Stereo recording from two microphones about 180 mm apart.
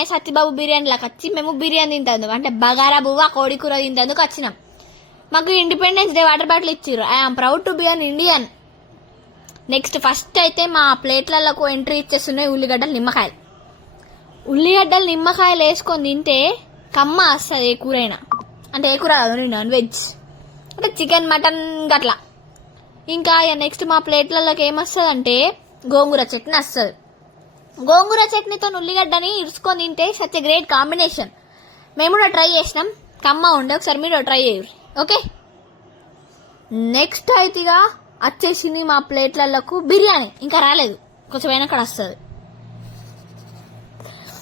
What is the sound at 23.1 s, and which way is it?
A woman's voice, 25° left (ahead or behind).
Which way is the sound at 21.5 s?
15° left (ahead or behind).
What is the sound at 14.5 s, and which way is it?
A woman's voice, 30° left (ahead or behind).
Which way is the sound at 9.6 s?
35° left (ahead or behind).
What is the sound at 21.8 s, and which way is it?
A woman's voice, 30° left (ahead or behind).